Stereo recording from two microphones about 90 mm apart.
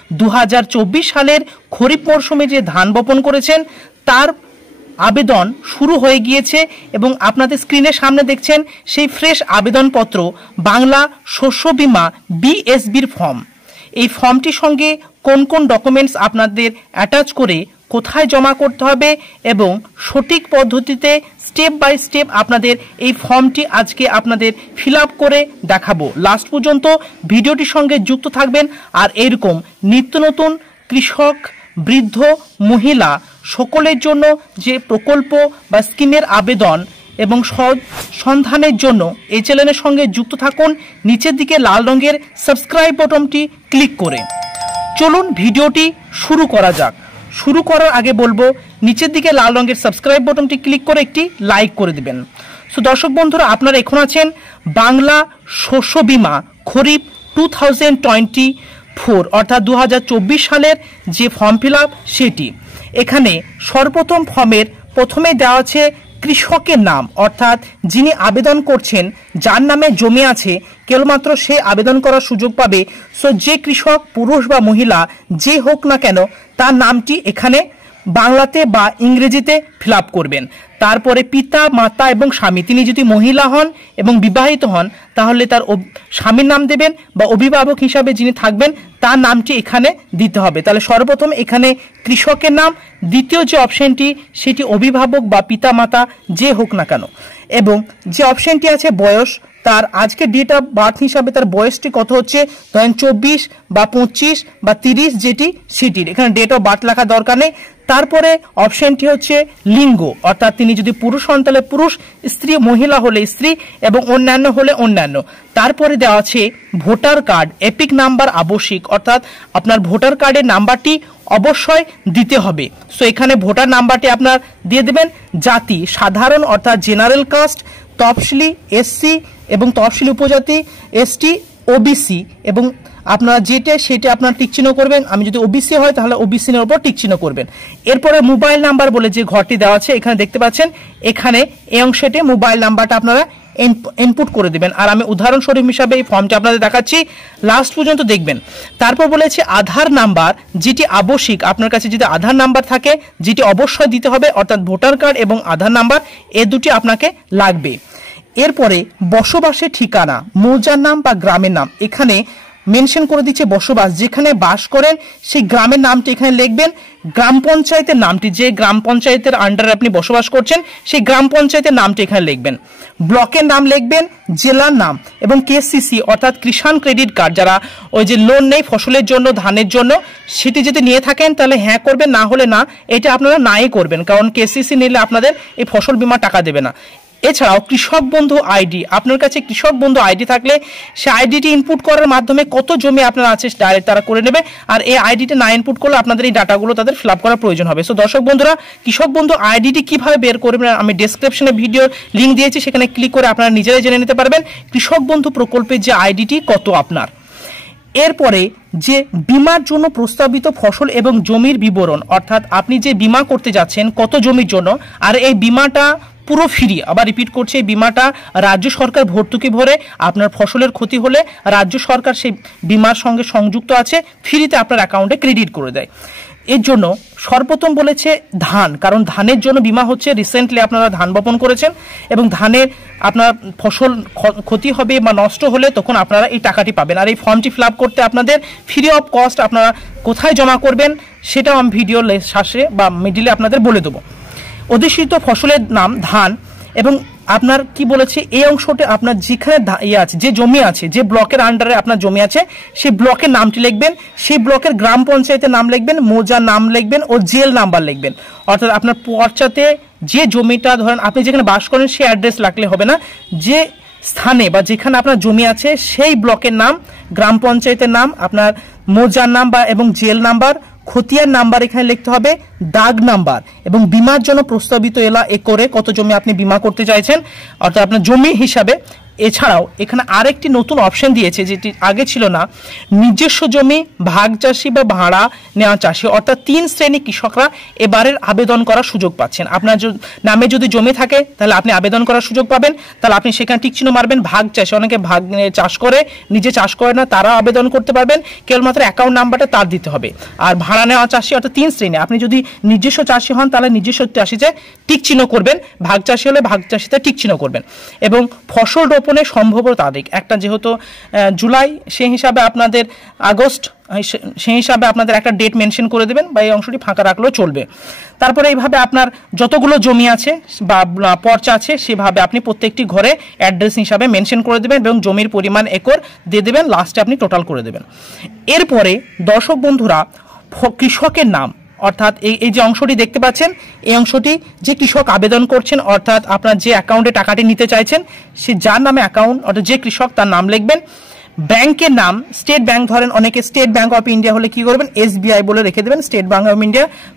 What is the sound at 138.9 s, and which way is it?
Speech, 20° right (ahead or behind).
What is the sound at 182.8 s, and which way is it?
Speech, 15° right (ahead or behind).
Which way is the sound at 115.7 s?
10° right (ahead or behind).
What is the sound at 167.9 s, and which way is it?
A man's voice, 20° right (ahead or behind).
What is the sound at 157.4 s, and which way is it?
Speech, 25° right (ahead or behind).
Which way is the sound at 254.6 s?
25° right (ahead or behind).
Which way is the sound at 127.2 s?
35° right (ahead or behind).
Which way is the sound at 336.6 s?
10° right (ahead or behind).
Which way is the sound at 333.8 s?
65° right (ahead or behind).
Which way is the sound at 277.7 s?
Centre (ahead or behind).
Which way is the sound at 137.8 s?
20° right (ahead or behind).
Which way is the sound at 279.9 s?
Centre (ahead or behind).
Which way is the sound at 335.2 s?
15° right (ahead or behind).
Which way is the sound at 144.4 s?
20° right (ahead or behind).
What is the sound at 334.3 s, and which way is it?
A woman's voice, 50° right (ahead or behind).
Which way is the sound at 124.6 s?
20° right (ahead or behind).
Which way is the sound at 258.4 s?
20° right (ahead or behind).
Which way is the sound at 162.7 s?
45° right (ahead or behind).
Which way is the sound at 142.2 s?
30° right (ahead or behind).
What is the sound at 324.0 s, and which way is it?
A man's voice, 5° right (ahead or behind).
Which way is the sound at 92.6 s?
15° right (ahead or behind).